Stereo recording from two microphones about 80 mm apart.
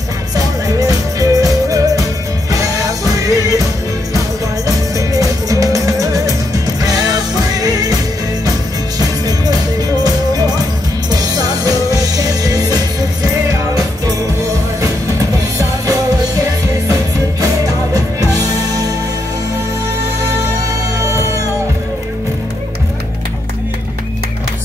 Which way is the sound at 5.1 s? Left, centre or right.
Right.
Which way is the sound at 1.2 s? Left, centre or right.
Right.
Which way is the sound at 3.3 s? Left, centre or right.
Right.